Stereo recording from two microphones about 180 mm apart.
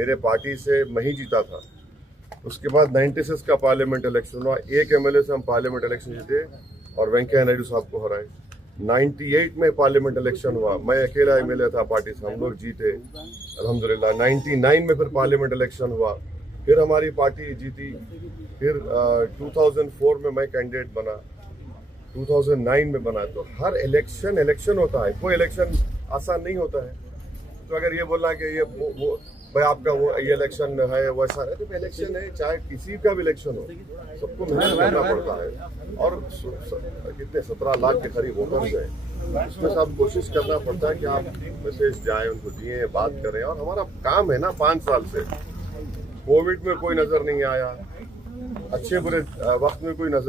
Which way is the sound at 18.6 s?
20° right (ahead or behind).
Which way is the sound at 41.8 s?
20° right (ahead or behind).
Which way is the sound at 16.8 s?
25° right (ahead or behind).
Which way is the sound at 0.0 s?
10° right (ahead or behind).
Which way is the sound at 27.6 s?
15° right (ahead or behind).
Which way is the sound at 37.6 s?
25° right (ahead or behind).